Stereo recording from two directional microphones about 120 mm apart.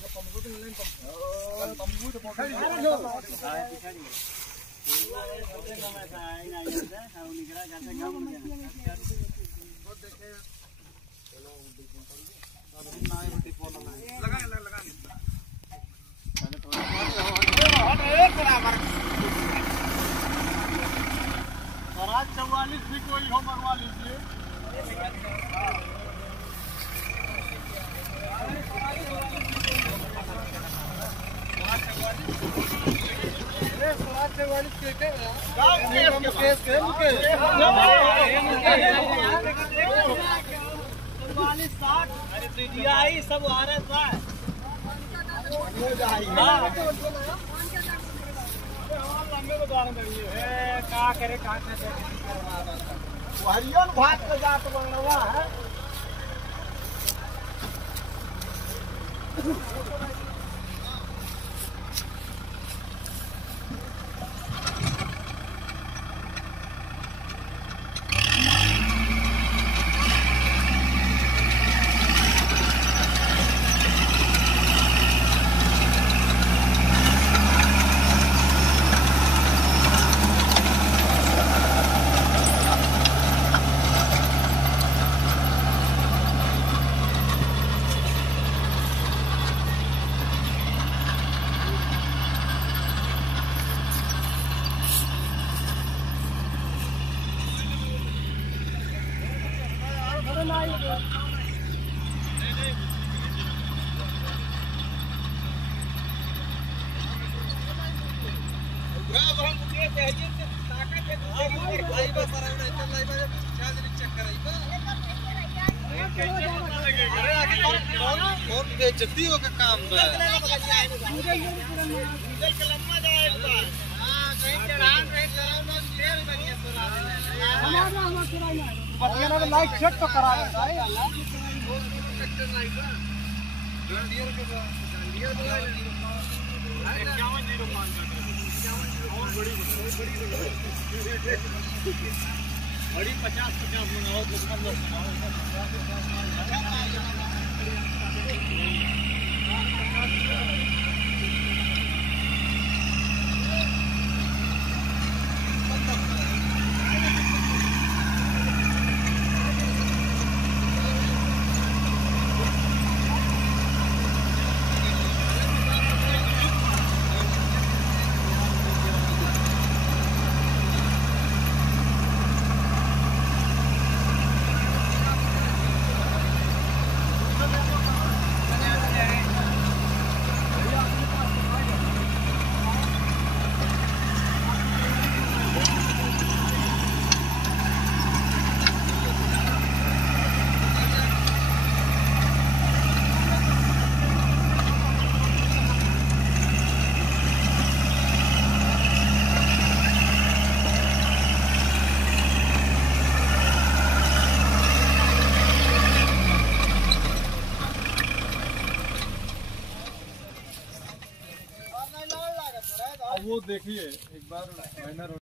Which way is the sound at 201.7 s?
Centre (ahead or behind).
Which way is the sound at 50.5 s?
5° left (ahead or behind).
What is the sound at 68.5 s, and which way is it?
Vehicle, 5° left (ahead or behind).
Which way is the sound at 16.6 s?
5° left (ahead or behind).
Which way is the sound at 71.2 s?
25° left (ahead or behind).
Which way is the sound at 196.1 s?
10° left (ahead or behind).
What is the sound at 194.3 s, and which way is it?
Vehicle, 20° left (ahead or behind).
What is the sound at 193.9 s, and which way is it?
Vehicle, 10° left (ahead or behind).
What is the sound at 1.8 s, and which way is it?
Speech, 10° left (ahead or behind).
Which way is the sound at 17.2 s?
Centre (ahead or behind).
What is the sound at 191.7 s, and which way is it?
Vehicle, 10° left (ahead or behind).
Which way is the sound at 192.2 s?
35° left (ahead or behind).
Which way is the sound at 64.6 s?
15° left (ahead or behind).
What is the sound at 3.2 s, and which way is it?
Speech, 20° left (ahead or behind).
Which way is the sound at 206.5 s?
10° left (ahead or behind).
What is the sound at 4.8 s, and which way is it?
Speech, 10° left (ahead or behind).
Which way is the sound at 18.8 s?
10° left (ahead or behind).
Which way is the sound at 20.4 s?
25° left (ahead or behind).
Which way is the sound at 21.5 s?
25° left (ahead or behind).